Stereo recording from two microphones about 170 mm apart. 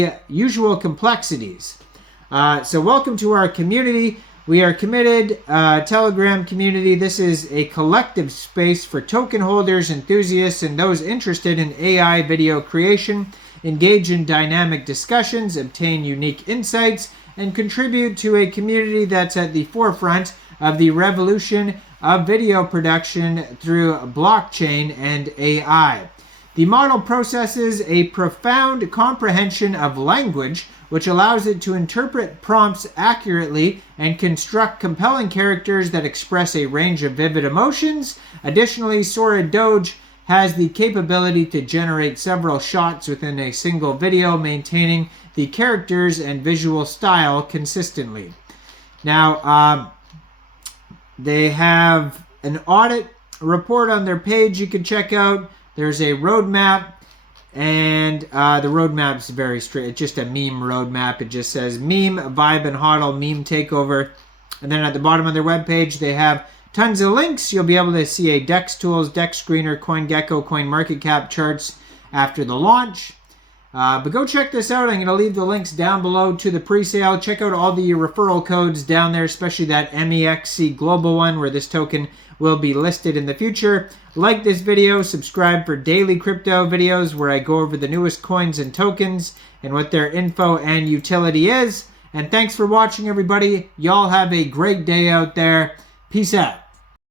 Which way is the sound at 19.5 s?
20° right (ahead or behind).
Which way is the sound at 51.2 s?
25° right (ahead or behind).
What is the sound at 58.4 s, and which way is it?
Speech, 25° right (ahead or behind).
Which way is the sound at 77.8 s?
20° right (ahead or behind).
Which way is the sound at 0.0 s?
25° right (ahead or behind).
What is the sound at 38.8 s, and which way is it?
Speech, 25° right (ahead or behind).